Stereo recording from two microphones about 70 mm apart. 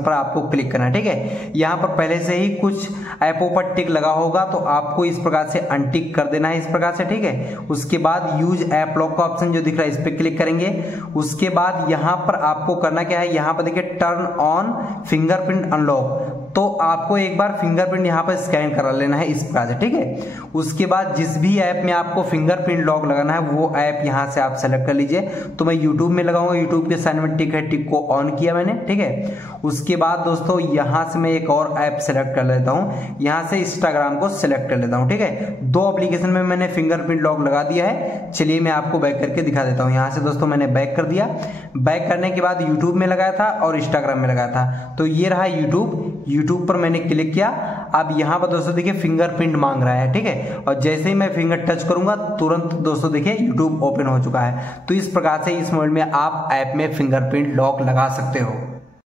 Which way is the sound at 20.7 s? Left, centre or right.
Left.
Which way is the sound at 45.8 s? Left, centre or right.
Left.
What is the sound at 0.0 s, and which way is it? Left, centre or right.
A man's voice, centre.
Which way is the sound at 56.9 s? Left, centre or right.
Centre.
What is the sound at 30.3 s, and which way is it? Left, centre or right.
A man's voice, left.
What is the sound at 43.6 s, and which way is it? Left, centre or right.
A man's voice, left.